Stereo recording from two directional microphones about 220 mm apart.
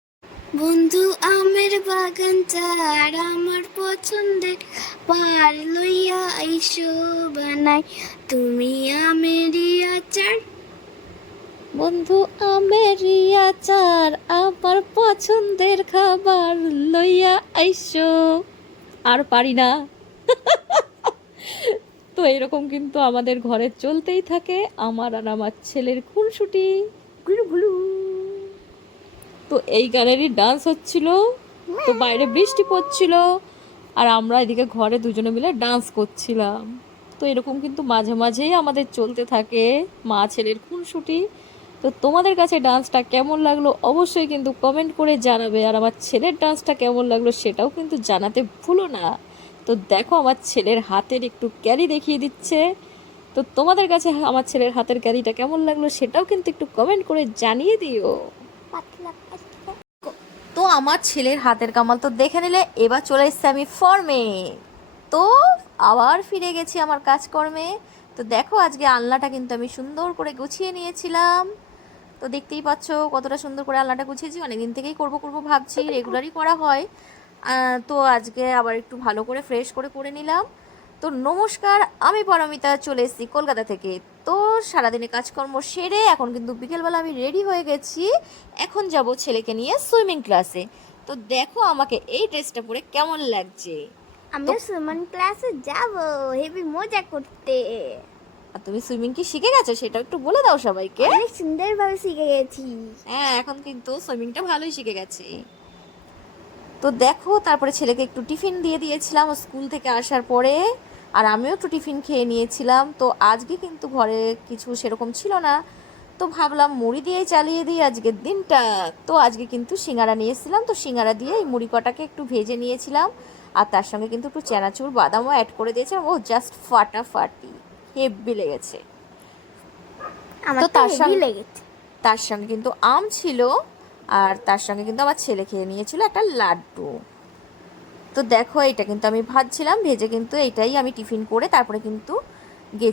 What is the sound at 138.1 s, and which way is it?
A woman's voice, 20° left (ahead or behind).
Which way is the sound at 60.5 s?
25° left (ahead or behind).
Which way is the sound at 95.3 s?
10° left (ahead or behind).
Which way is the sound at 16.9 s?
30° left (ahead or behind).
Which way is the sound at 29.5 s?
25° left (ahead or behind).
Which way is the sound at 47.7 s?
30° left (ahead or behind).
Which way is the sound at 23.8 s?
25° left (ahead or behind).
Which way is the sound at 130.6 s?
25° left (ahead or behind).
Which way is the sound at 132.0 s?
25° left (ahead or behind).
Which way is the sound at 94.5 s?
Centre (ahead or behind).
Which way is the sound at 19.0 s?
30° left (ahead or behind).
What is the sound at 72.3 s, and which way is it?
A woman's voice, 20° left (ahead or behind).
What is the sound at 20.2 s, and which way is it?
Laughter, 25° left (ahead or behind).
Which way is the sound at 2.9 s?
50° left (ahead or behind).